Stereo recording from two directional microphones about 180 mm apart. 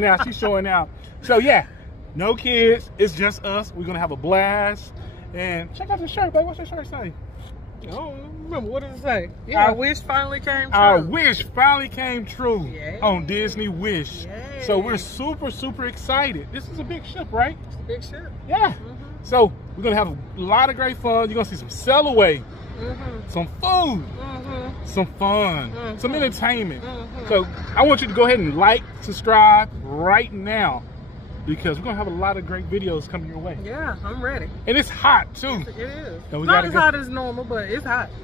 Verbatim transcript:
Now she's showing out. So yeah, no kids. It's just us. We're gonna have a blast. And check out the shirt, baby. What's that shirt say? I don't remember. What does it say? Yeah. Our wish finally came true. Our wish finally came true. Yay. On Disney Wish. Yay. So we're super, super excited. This is a big ship, right? It's a big ship. Yeah. Mm-hmm. So we're gonna have a lot of great fun. You're gonna see some sell away, mm-hmm. some food, mm-hmm. some fun, mm-hmm. some entertainment. Mm-hmm. So I want you to go ahead and like, subscribe right now, because we're gonna have a lot of great videos coming your way. Yeah, I'm ready. And it's hot too. It is. So we Not as go. hot as normal, but it's hot.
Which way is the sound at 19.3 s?
15° left (ahead or behind).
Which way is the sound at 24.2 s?
Centre (ahead or behind).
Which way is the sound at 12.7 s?
5° right (ahead or behind).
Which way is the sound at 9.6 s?
15° right (ahead or behind).